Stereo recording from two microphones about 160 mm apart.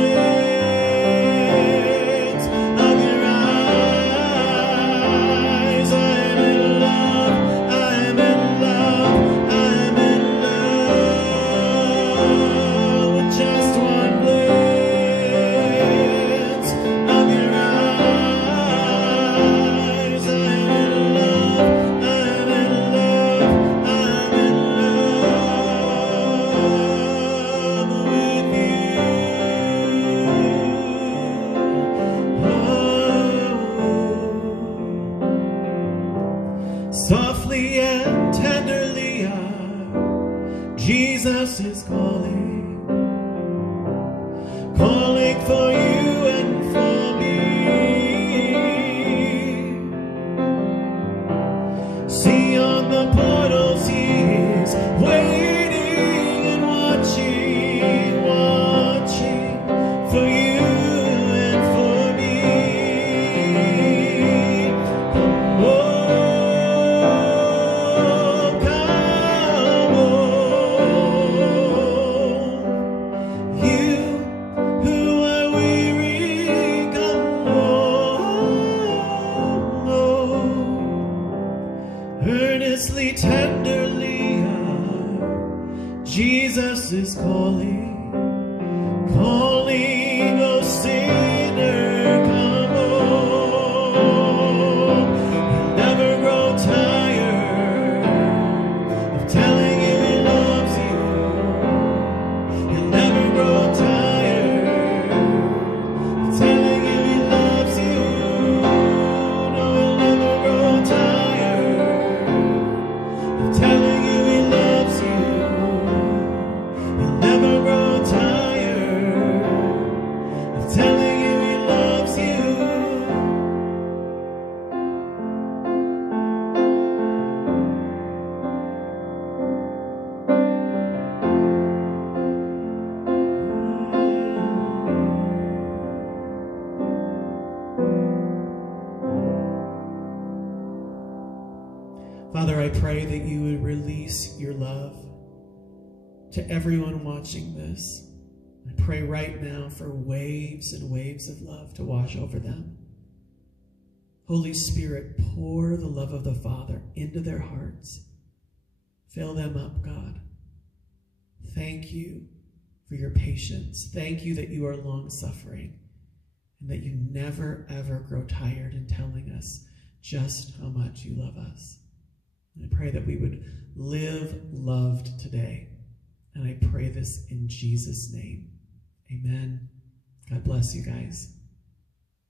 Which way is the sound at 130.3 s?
20° right (ahead or behind).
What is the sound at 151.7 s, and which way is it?
Music, 10° left (ahead or behind).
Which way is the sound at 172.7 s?
10° left (ahead or behind).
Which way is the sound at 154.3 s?
10° left (ahead or behind).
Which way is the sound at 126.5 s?
20° right (ahead or behind).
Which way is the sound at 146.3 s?
10° left (ahead or behind).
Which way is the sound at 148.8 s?
5° left (ahead or behind).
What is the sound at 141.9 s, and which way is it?
Music, 10° left (ahead or behind).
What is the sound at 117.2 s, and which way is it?
Music, 10° left (ahead or behind).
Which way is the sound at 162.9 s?
10° left (ahead or behind).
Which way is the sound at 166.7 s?
5° left (ahead or behind).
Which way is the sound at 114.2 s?
40° right (ahead or behind).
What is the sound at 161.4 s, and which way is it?
Music, 5° left (ahead or behind).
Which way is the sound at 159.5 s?
5° left (ahead or behind).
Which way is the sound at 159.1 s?
10° left (ahead or behind).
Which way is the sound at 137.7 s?
35° right (ahead or behind).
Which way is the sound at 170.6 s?
10° left (ahead or behind).